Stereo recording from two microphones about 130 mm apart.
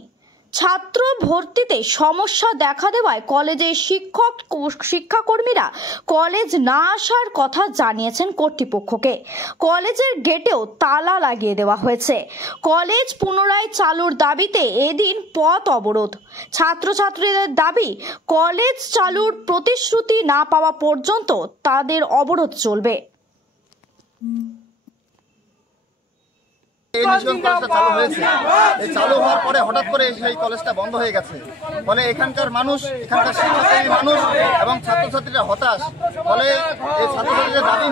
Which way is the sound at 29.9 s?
40° right (ahead or behind).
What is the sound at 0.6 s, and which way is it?
A woman's voice, 30° right (ahead or behind).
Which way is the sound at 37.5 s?
40° right (ahead or behind).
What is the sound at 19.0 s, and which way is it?
Speech, 30° right (ahead or behind).